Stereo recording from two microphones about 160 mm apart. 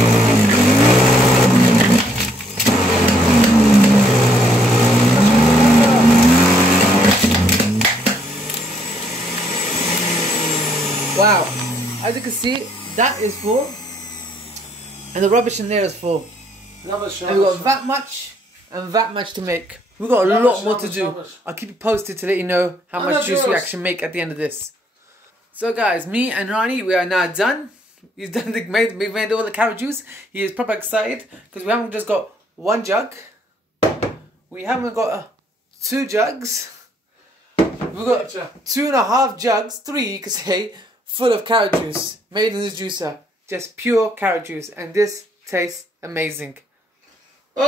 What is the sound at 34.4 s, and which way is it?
Speech, 10° right (ahead or behind).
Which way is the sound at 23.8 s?
10° right (ahead or behind).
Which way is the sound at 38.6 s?
20° right (ahead or behind).